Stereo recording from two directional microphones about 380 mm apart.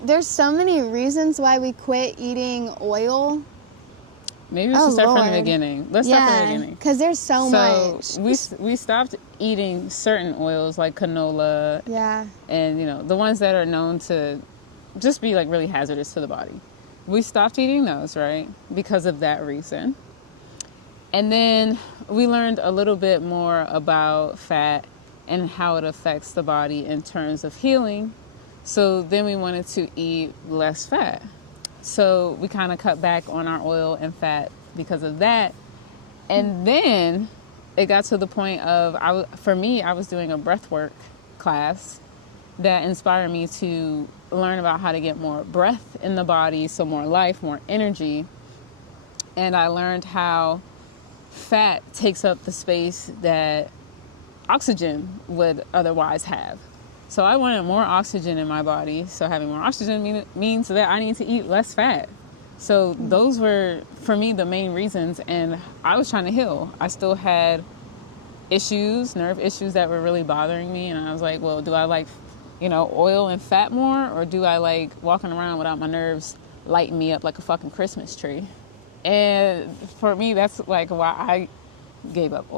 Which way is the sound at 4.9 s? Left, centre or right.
Left.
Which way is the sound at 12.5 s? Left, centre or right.
Left.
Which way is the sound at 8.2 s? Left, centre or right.
Left.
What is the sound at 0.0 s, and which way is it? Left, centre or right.
Speech, right.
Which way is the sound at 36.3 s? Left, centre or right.
Left.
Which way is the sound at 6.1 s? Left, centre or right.
Right.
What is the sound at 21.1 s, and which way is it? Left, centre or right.
Speech, left.